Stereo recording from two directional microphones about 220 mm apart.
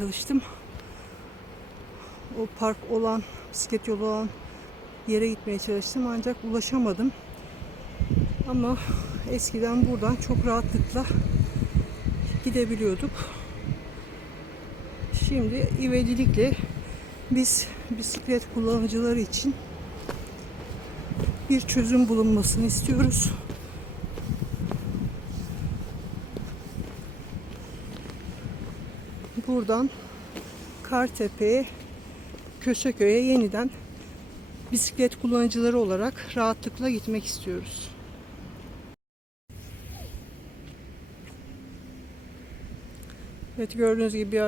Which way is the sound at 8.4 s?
10° right (ahead or behind).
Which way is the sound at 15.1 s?
10° right (ahead or behind).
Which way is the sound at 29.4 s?
15° right (ahead or behind).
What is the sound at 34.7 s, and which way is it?
Speech, 10° right (ahead or behind).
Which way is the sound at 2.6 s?
15° right (ahead or behind).